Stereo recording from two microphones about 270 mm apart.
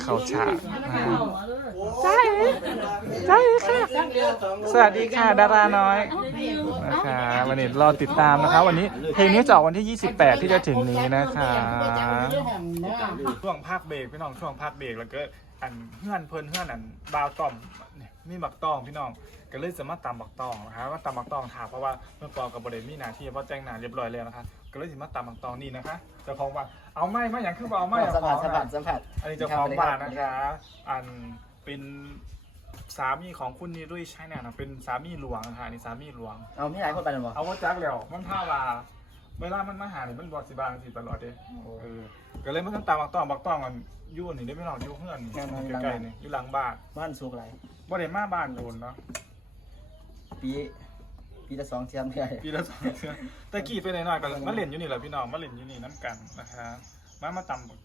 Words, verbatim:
เข้าฉากใช่ใช่ค่ะสวัสดีค่ะดาราน้อยนะคะวันนี้รอติดตามนะคะวันนี้เพลงนี้จะออกวันที่ยี่สิบแปดที่จะถึงนี้นะคะช่วงพักเบรกพี่น้องช่วงพักเบรกแล้วก็อันเพื่อนเพื่อนเพื่อนอันบาวต้อมมีบักตองพี่น้องก็เลยจะมาตำบักตองนะคะว่าตำบักตองถามเพราะว่าเมื่อก่อนกับบริเวณมีหน้าที่เพราะแจ้งหน้าเรียบร้อยแล้วนะคะก็เลยจะมาตำบักตองนี่นะคะจะพองว่าเอาไม้มาอย่างคือเอาไม้สัมผัสสัมผัสสัมผัสอันนี้จะพองบ้านนะคะอันเป็นสามีของคุณนิรุ่ยใช่เนี่ยนะเป็นสามีหลวงนะคะนี่สามีหลวงเอาพี่ชายคนไปหรือเปล่าเอาว่าจักแล้วมันท่าว่าเวลามันมาหาเนี่ยมันบอดสิบางสิตลอดเด้เออก็เลยมาตำบักตองบักตองกันยุ่นนี่ได้ไม่หรอกยุ่เพื่อนใกล้ๆนี่อยู่หลังบ้านบ้านสุกไรบ่ได้มาบ้านโดนเนาะปีปีละสองเทียมใช่ปีละสองเทียมแต่กี่ไปหน่อยๆก็มาเล่นอยู่นี่แหละพี่น้องมาเล่นอยู่นี่น้ำกันนะคะมามาตำ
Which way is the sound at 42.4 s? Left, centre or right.
Centre.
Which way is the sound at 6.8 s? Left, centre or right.
Left.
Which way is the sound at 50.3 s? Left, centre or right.
Centre.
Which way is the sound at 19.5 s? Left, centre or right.
Centre.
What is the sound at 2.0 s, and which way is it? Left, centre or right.
Speech, centre.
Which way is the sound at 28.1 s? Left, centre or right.
Centre.